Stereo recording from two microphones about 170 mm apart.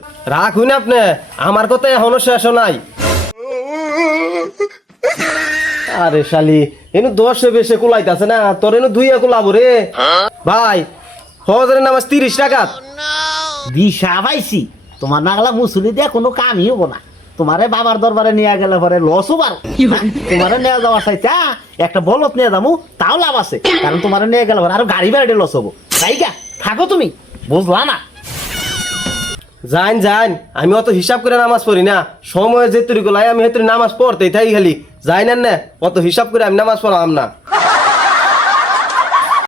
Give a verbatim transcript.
রাখুন আপনি, আমার কথা এখনো শেষ নাই। আরে শালি এনু দশে বেশি কুলাইতেছে না, তোর এনু দুইয়া কুলাবো রে ভাই। হজরের নামাজ তিরিশ টাকা দিশা পাইছি, তোমার নাগলা মুসুলি দিয়ে কোনো কামই হবো না। তোমারে বাবার দরবারে নিয়ে গেলে পরে লসও পারো। তোমারে নিয়ে যাওয়া চাইছা একটা বলত নিয়ে যাবো, তাও লাভ আছে, কারণ তোমারে নিয়ে গেলে পরে আরো গাড়ি বাড়ি লস হবো। তাই গা থাকো তুমি, বুঝলা না? যাইন যাইন, আমি অত হিসাব করে নামাজ পড়ি না, সময় যেতুরি গোলাই আমি হেতুরি নামাজ পড়তেই থাকি খালি। যাই না, অত হিসাব করে আমি নামাজ পড়াম না।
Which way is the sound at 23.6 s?
Centre (ahead or behind).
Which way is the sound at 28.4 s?
Centre (ahead or behind).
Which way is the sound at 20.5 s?
20° left (ahead or behind).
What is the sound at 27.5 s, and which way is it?
Speech, 10° right (ahead or behind).